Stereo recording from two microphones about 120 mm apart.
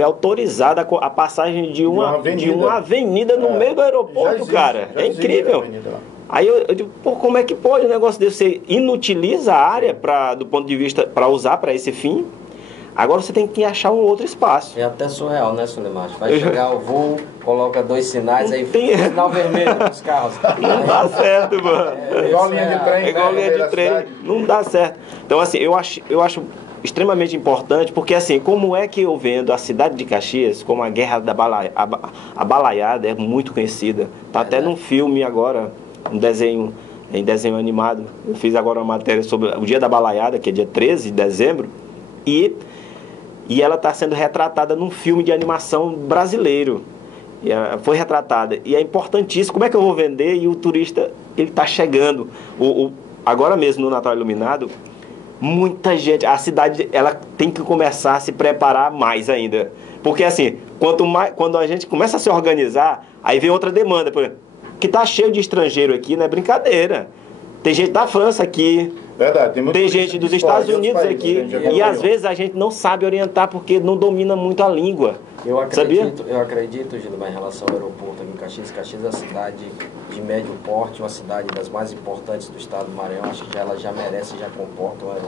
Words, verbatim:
É autorizada a passagem de uma, uma avenida, de uma avenida no é, meio do aeroporto, existe, cara. É incrível. Aí eu, eu digo, pô, como é que pode um negócio desse? Você inutiliza a área pra, do ponto de vista para usar para esse fim. Agora você tem que achar um outro espaço. É até surreal, né, Suleiman? Vai chegar o voo, coloca dois sinais, não aí tem... sinal vermelho nos carros. Não dá certo, mano. É, é igual linha de trem. É igual linha de trem. Não dá certo. Então, assim, eu acho, eu acho extremamente importante, porque, assim, como é que eu vendo a cidade de Caxias, como a Guerra da Bala... a Balaiada, é muito conhecida. Tá é, até né? num filme agora, um desenho, em desenho animado. Eu fiz agora uma matéria sobre o Dia da Balaiada, que é dia treze de dezembro, e... E ela está sendo retratada num filme de animação brasileiro. E foi retratada. E é importantíssimo. Como é que eu vou vender? E o turista, ele está chegando. O, o, agora mesmo, no Natal Iluminado, muita gente... A cidade, ela tem que começar a se preparar mais ainda. Porque, assim, quanto mais, quando a gente começa a se organizar, aí vem outra demanda. Por exemplo, que está cheio de estrangeiro aqui, não é brincadeira. Tem gente da França aqui, verdade, tem, tem gente dos Estados Unidos países, aqui, e às vezes a gente não sabe orientar porque não domina muito a língua. Eu acredito, sabia? Eu acredito, Gilmar, em relação ao aeroporto aqui em Caxias. Caxias é uma cidade de médio porte, uma cidade das mais importantes do estado do Maranhão. Acho que ela já merece, já comporta um aeroporto.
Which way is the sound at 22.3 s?
25° left (ahead or behind).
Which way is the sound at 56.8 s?
15° left (ahead or behind).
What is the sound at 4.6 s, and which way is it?
A man's voice, 5° left (ahead or behind).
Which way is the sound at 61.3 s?
25° left (ahead or behind).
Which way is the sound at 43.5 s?
10° left (ahead or behind).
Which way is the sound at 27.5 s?
5° left (ahead or behind).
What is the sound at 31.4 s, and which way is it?
A man's voice, 20° left (ahead or behind).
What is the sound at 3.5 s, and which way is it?
A man's voice, 20° left (ahead or behind).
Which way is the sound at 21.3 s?
10° left (ahead or behind).